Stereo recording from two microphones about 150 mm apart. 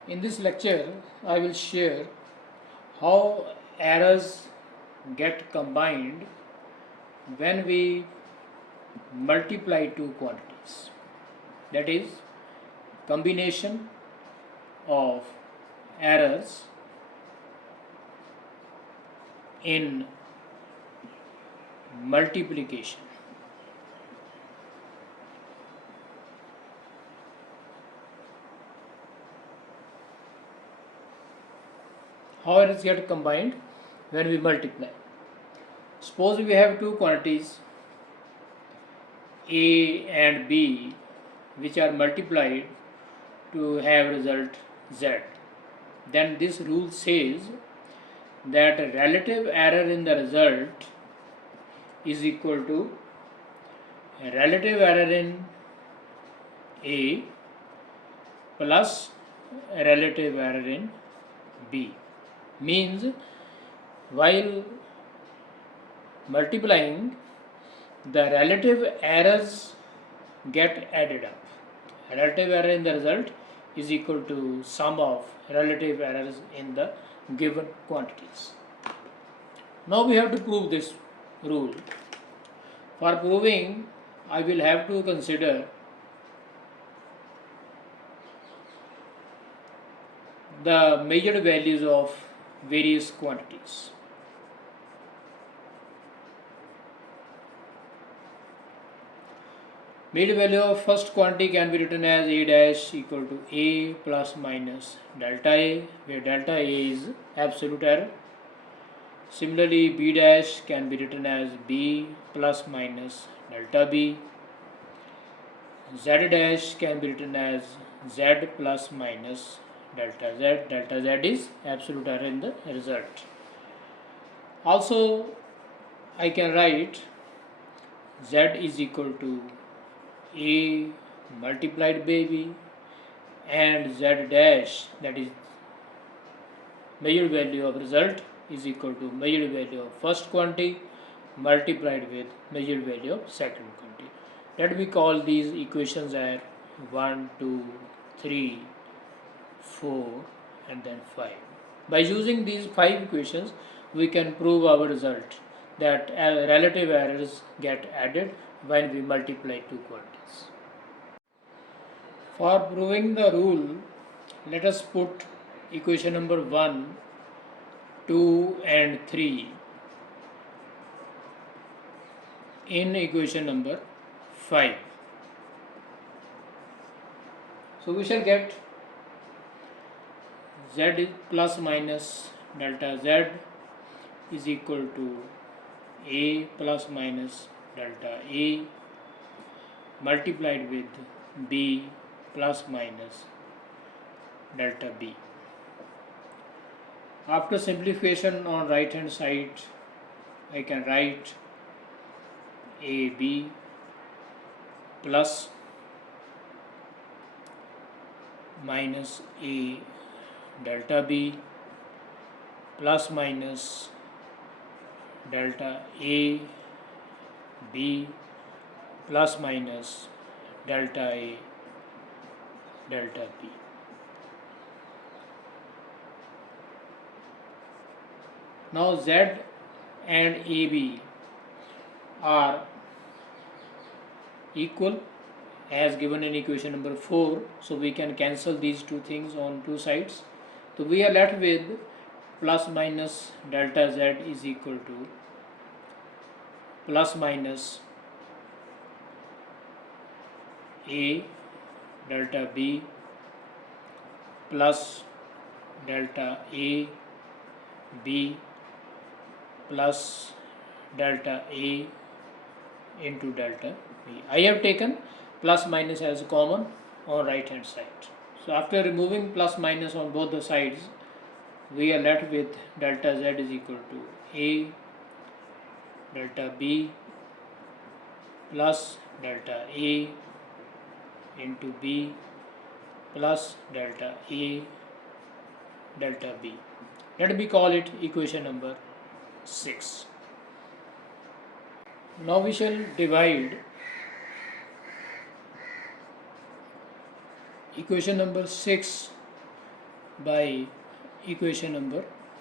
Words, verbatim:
In this lecture, I will share how errors get combined when we multiply two quantities. That is, combination of errors in multiplication. How errors get combined when we multiply. Suppose we have two quantities A and B which are multiplied to have result Z. Then this rule says that relative error in the result is equal to relative error in A plus relative error in B. Means while multiplying, the relative errors get added up. Relative error in the result is equal to sum of relative errors in the given quantities. Now we have to prove this rule. For proving, I will have to consider the measured values of various quantities. Measured value of first quantity can be written as A dash equal to A plus minus delta A, where delta A is absolute error. Similarly, B dash can be written as B plus minus delta B. Z dash can be written as Z plus minus delta Z. Delta Z is absolute error in the result. Also, I can write Z is equal to A multiplied by B and Z dash, that is measured value of result, is equal to measured value of first quantity multiplied with measured value of second quantity. Let me call these equations as one, two, three, four and then five. By using these five equations, we can prove our result that relative errors get added when we multiply two quantities. For proving the rule, let us put equation number one, two and three in equation number five. So we shall get z plus minus delta z is equal to a plus minus delta a multiplied with b plus minus delta b. After simplification on right hand side, I can write ab plus minus a delta b plus minus delta a b plus minus delta a delta b. Now z and ab are equal as given in equation number four, so we can cancel these two things on two sides. So we are left with plus minus delta z is equal to plus minus a delta b plus delta a b plus delta a into delta b. I have taken plus minus as common on right hand side. So after removing plus minus on both the sides, we are left with delta z is equal to a delta b plus delta a into b plus delta a delta b. Let me call it equation number six. Now we shall divide equation number six by equation number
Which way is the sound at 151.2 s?
35° left (ahead or behind).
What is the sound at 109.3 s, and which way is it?
Speech, 50° left (ahead or behind).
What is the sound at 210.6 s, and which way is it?
Speech, 45° left (ahead or behind).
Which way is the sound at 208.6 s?
45° left (ahead or behind).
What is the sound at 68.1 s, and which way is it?
Speech, 35° left (ahead or behind).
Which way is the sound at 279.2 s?
45° left (ahead or behind).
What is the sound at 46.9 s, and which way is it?
Speech, 55° left (ahead or behind).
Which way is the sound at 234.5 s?
50° left (ahead or behind).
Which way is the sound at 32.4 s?
50° left (ahead or behind).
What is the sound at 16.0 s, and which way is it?
Speech, 55° left (ahead or behind).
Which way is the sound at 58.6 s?
50° left (ahead or behind).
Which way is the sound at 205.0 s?
45° left (ahead or behind).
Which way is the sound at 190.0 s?
50° left (ahead or behind).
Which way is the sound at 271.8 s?
50° left (ahead or behind).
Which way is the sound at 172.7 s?
55° left (ahead or behind).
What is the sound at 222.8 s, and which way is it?
A man's voice, 40° left (ahead or behind).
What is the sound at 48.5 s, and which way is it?
A man's voice, 55° left (ahead or behind).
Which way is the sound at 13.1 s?
55° left (ahead or behind).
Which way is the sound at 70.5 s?
45° left (ahead or behind).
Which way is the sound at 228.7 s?
55° left (ahead or behind).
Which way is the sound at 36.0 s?
55° left (ahead or behind).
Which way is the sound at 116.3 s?
45° left (ahead or behind).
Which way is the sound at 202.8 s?
55° left (ahead or behind).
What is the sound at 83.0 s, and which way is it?
A man's voice, 55° left (ahead or behind).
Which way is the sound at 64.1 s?
35° left (ahead or behind).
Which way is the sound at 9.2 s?
60° left (ahead or behind).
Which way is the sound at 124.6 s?
45° left (ahead or behind).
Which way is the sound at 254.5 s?
50° left (ahead or behind).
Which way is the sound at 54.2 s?
50° left (ahead or behind).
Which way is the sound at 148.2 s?
40° left (ahead or behind).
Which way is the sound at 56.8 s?
55° left (ahead or behind).